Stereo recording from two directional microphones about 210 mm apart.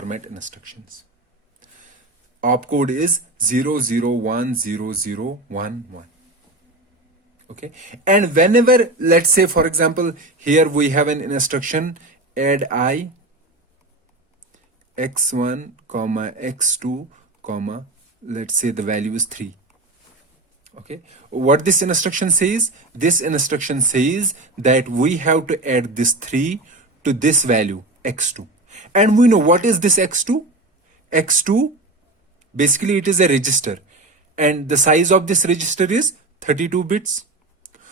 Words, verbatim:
format instructions. Opcode is zero zero one zero zero one one. Okay, and whenever, let's say for example, here we have an instruction add I x one comma x two comma, let's say the value is three. Okay, what this instruction says? This instruction says that we have to add this three to this value x two, and we know what is this x two. X two, basically it is a register, and the size of this register is thirty-two bits.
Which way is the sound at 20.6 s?
30° right (ahead or behind).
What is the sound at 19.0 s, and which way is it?
Speech, 40° right (ahead or behind).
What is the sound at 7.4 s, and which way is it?
Speech, 35° right (ahead or behind).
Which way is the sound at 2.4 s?
40° right (ahead or behind).